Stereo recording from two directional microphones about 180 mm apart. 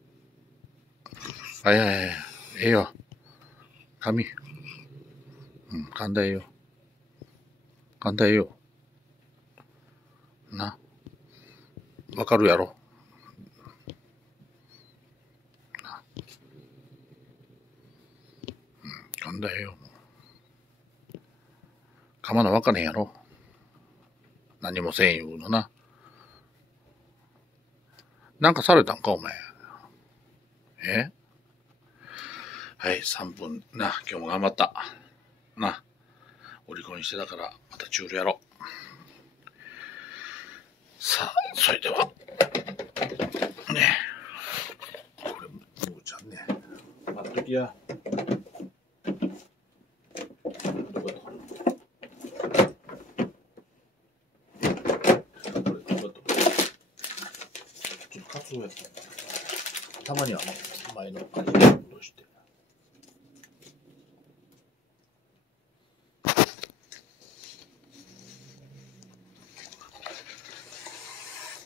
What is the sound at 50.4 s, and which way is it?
Bird, 40° left (ahead or behind).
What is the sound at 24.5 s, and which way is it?
Speech, 10° right (ahead or behind).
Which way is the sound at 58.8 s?
40° left (ahead or behind).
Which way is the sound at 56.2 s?
40° left (ahead or behind).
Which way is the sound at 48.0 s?
40° left (ahead or behind).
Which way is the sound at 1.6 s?
5° right (ahead or behind).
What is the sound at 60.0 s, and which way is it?
Speech, 40° left (ahead or behind).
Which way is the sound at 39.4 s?
10° right (ahead or behind).